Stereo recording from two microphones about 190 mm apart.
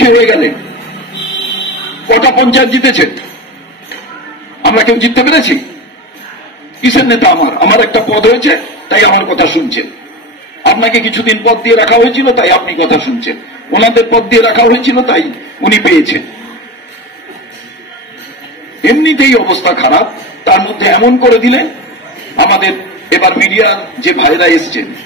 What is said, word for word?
হয়ে গেলেন, কটা পঞ্চায়েত জিতেছেন? আমরা কেউ জিততে পেরেছি? কিসের নেতা আমার? আমার একটা পদ হয়েছে তাই আমার কথা শুনছেন। আপনাকে কিছুদিন পদ দিয়ে রাখা হয়েছিল তাই আপনি কথা শুনছেন। ওনাদের পদ দিয়ে রাখা হয়েছিল তাই উনি পেয়েছেন। এমনিতেই অবস্থা খারাপ, তার মধ্যে এমন করে দিলেন। আমাদের এবার মিডিয়ার যে ভাইরা এসছেন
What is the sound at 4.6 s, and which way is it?
A man's voice, 70° left (ahead or behind).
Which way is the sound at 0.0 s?
65° left (ahead or behind).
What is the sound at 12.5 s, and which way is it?
A man's voice, 75° left (ahead or behind).